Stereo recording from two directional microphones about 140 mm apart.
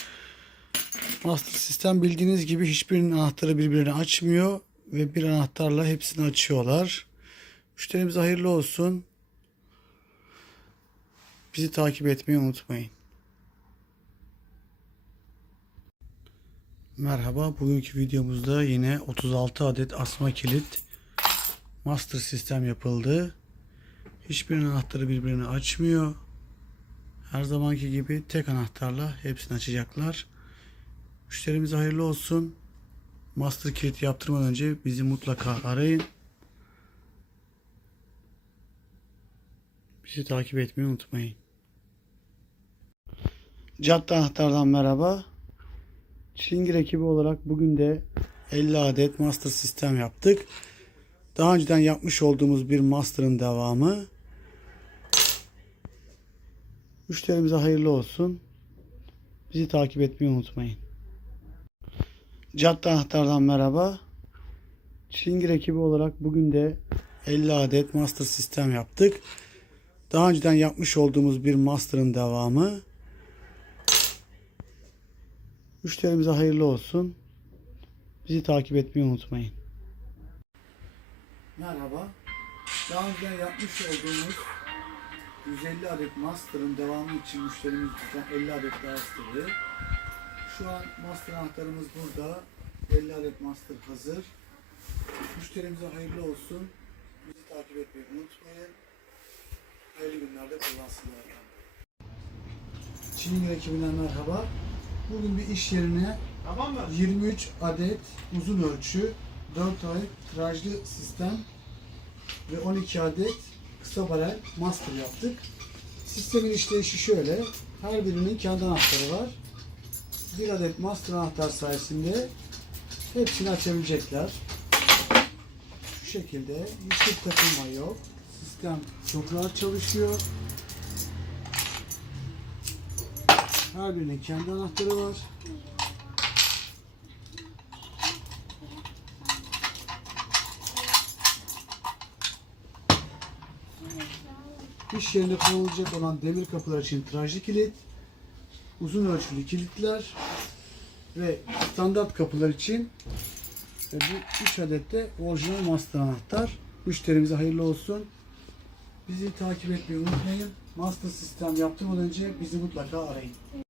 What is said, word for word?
Master sistem bildiğiniz gibi hiçbirinin anahtarı birbirini açmıyor ve bir anahtarla hepsini açıyorlar. Müşterimize hayırlı olsun. Bizi takip etmeyi unutmayın. Merhaba. Bugünkü videomuzda yine otuz altı adet asma kilit master sistem yapıldı. Hiçbirinin anahtarı birbirini açmıyor. Her zamanki gibi tek anahtarla hepsini açacaklar. Müşterimize hayırlı olsun. Master kilit yaptırmadan önce bizi mutlaka arayın. Bizi takip etmeyi unutmayın. Cadde Anahtar'dan merhaba. Çilingir ekibi olarak bugün de elli adet master sistem yaptık. Daha önceden yapmış olduğumuz bir master'ın devamı. Müşterimize hayırlı olsun. Bizi takip etmeyi unutmayın. Cadde Anahtar'dan merhaba. Çilingir ekibi olarak bugün de elli adet master sistem yaptık. Daha önceden yapmış olduğumuz bir master'ın devamı. Müşterimize hayırlı olsun. Bizi takip etmeyi unutmayın. Merhaba. Daha önceden yapmış olduğumuz yüz elli adet master'ın devamı için müşterimiz bizden elli adet daha istedi. Şu an master anahtarımız burada. elli adet master hazır. Müşterimize hayırlı olsun. Bizi takip etmeyi unutmayın. Hayırlı günlerde kullansınlar. Çilingir ekibinden merhaba. Bugün bir iş yerine yirmi üç adet uzun ölçü, dört ay tirajlı sistem ve on iki adet kısa barel master yaptık. Sistemin işleyişi şöyle. Her birinin kendi anahtarı var. Bir adet master anahtar sayesinde hepsini açabilecekler. Şu şekilde hiçbir takılma yok. Sistem çok rahat çalışıyor. Her birinin kendi anahtarı var. İş yerinde kullanılacak olan demir kapılar için tirajlı kilit, uzun ölçülü kilitler ve standart kapılar için ve bu üç adet de orijinal master anahtar. Müşterimize hayırlı olsun. Bizi takip etmeyi unutmayın. Master sistem yaptırmadan önce bizi mutlaka arayın.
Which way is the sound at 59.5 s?
10° left (ahead or behind).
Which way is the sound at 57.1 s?
20° left (ahead or behind).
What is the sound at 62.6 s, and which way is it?
Speech, 5° left (ahead or behind).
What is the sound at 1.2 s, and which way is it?
Speech, 5° left (ahead or behind).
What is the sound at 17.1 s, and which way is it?
Speech, 10° right (ahead or behind).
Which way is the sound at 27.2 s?
Centre (ahead or behind).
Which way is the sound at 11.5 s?
Centre (ahead or behind).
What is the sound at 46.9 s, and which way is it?
Speech, 5° left (ahead or behind).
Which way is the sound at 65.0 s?
15° left (ahead or behind).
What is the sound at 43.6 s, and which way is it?
Speech, 5° left (ahead or behind).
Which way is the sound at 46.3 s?
15° left (ahead or behind).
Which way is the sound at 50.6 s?
5° left (ahead or behind).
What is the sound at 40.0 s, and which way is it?
Speech, 10° left (ahead or behind).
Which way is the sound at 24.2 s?
Centre (ahead or behind).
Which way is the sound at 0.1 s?
Centre (ahead or behind).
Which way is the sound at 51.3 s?
5° left (ahead or behind).